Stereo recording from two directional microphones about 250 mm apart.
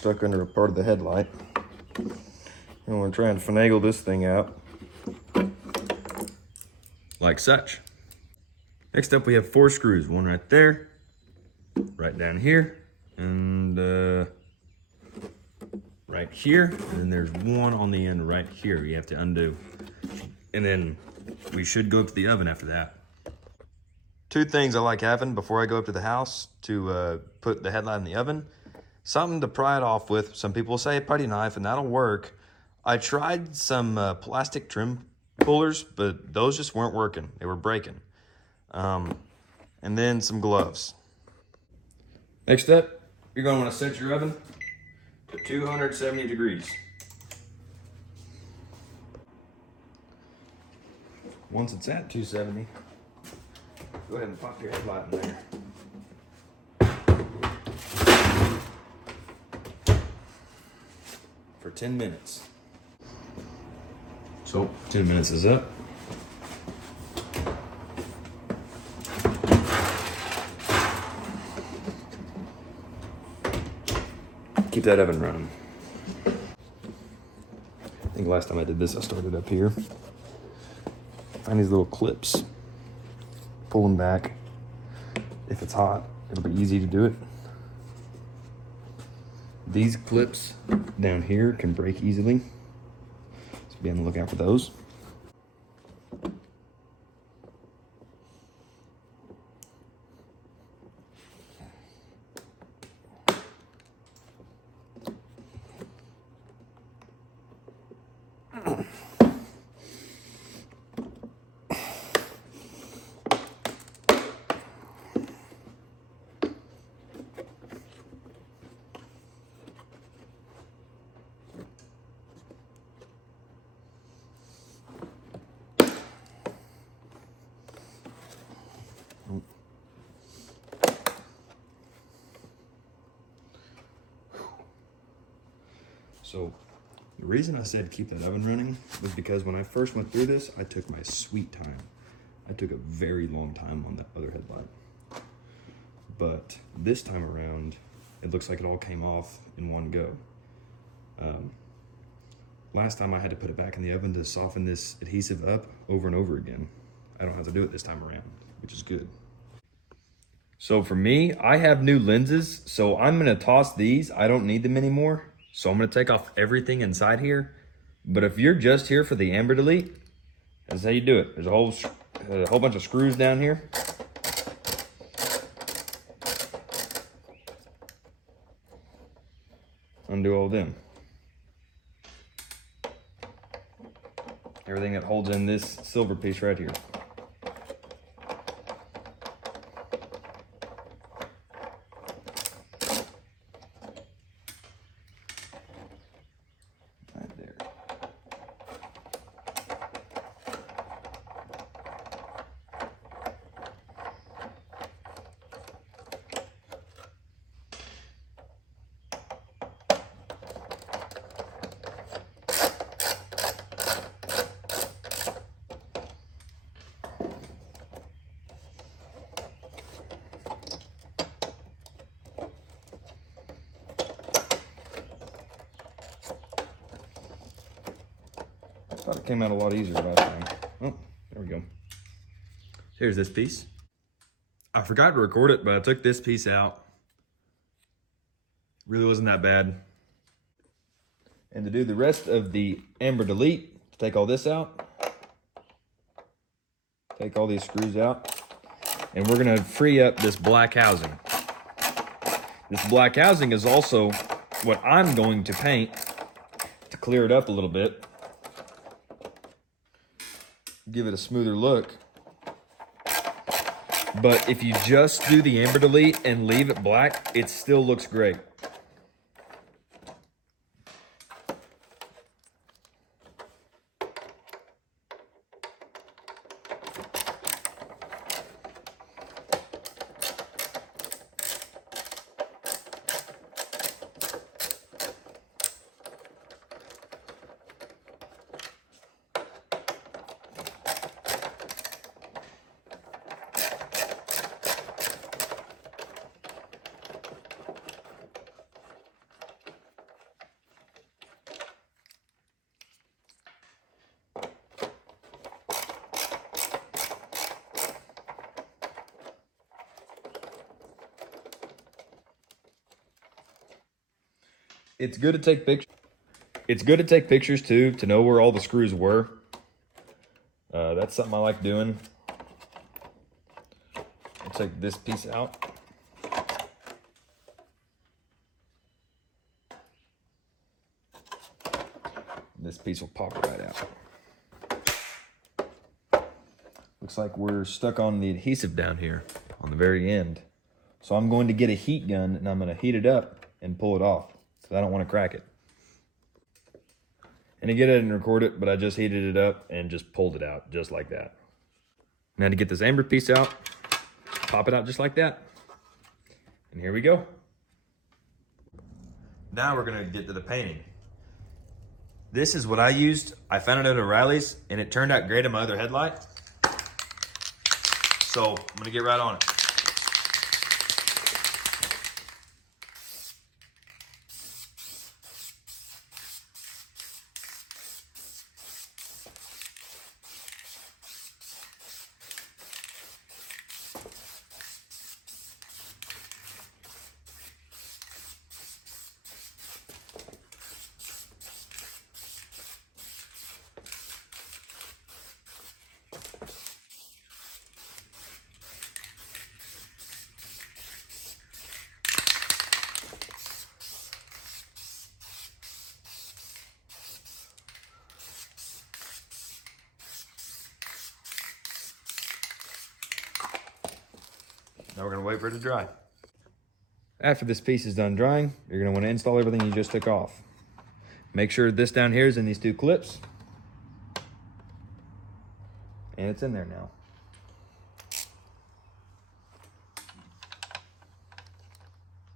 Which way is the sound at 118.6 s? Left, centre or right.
Centre.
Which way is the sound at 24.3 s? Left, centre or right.
Centre.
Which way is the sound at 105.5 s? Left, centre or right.
Centre.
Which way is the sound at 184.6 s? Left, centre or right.
Right.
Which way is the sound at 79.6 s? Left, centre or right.
Centre.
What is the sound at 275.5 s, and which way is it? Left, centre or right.
Typewriter, centre.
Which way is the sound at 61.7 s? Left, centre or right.
Centre.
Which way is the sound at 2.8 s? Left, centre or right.
Right.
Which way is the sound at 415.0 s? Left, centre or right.
Centre.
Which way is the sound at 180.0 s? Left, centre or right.
Right.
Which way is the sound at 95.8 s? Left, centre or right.
Centre.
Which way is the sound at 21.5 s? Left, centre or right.
Right.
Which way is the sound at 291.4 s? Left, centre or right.
Centre.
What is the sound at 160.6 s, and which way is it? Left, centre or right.
Speech, right.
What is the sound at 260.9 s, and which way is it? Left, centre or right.
Speech, right.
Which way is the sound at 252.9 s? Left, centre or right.
Right.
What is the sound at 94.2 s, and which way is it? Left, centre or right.
Speech, centre.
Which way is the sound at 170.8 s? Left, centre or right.
Right.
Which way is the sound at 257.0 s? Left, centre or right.
Right.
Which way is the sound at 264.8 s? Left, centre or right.
Right.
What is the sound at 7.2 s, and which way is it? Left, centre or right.
Speech, right.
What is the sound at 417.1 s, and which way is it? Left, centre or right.
Speech, right.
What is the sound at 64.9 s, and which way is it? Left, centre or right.
Speech, left.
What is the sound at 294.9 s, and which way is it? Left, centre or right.
Typewriter, centre.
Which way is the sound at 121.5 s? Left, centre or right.
Centre.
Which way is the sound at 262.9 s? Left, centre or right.
Centre.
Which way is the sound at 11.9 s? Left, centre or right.
Right.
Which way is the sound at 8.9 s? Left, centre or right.
Right.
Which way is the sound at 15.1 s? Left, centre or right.
Centre.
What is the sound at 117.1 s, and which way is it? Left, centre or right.
Printer, centre.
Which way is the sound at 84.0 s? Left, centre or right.
Centre.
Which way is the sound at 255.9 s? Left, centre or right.
Centre.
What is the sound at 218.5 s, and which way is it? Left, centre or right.
Rub, centre.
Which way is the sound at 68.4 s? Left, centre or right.
Centre.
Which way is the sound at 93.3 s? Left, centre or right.
Centre.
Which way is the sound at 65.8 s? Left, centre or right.
Centre.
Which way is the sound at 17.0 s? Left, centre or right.
Right.